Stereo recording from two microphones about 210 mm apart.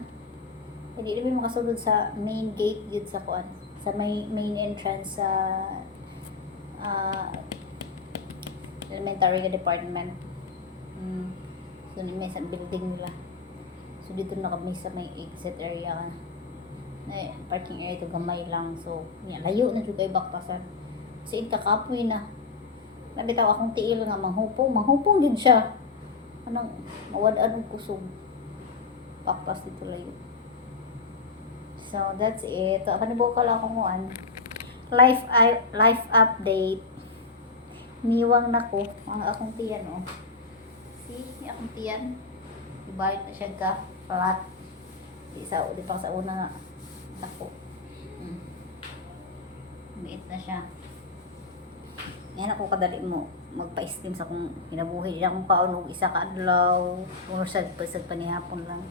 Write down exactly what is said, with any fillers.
Hindi rin may makasulod sa main gate yun sa kuan, sa main, main entrance sa uh, elementary department. Mm. So may sa building nila. So dito na kami sa may exit area. Eh, parking area ito gamay lang. So yeah, layo na juga ibaktasan. So ikakapoy na. Nabitaw akong tiil nga manghupong, manghupong din siya. Anong mawad-an og kusog. Baktas dito layo. So that's it. So kanibo ka lang akong kuan. Life I, life update. Niwang nako ang akong tiyan oh. See, akong tiyan. Ibalik na siya ka flat. Isa di pa sa una nga nako. Hmm. Miit na siya. Ngayon ako kadali mo magpa-steam sa kung kinabuhi. Diyan akong kaunog isa ka adlaw. Ursad pa sa panihapon lang.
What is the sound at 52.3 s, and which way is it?
A woman's voice, 25° right (ahead or behind).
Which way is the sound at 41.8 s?
20° left (ahead or behind).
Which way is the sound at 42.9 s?
10° right (ahead or behind).